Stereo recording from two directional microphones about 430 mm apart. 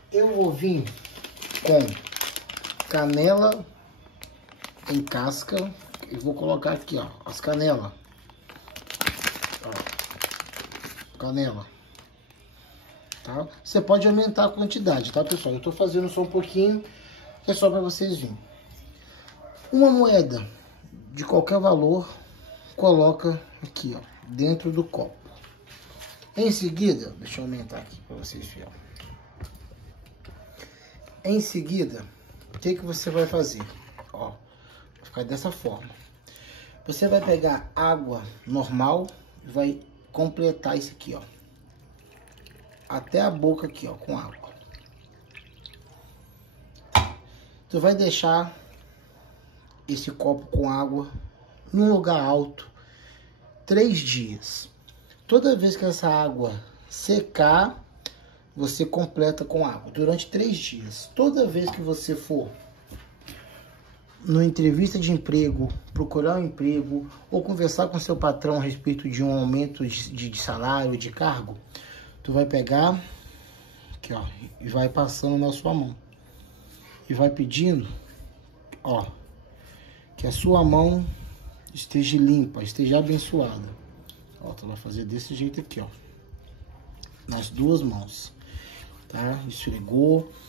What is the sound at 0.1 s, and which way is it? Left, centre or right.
Speech, centre.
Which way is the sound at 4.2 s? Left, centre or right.
Centre.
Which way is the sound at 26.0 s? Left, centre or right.
Centre.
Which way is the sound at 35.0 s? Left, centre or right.
Centre.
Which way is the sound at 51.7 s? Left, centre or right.
Centre.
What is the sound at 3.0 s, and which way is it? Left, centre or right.
Speech, centre.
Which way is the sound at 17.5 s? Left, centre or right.
Centre.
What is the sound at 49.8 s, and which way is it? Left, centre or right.
Speech, centre.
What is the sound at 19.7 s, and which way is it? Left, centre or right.
Speech, centre.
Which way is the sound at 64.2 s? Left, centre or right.
Centre.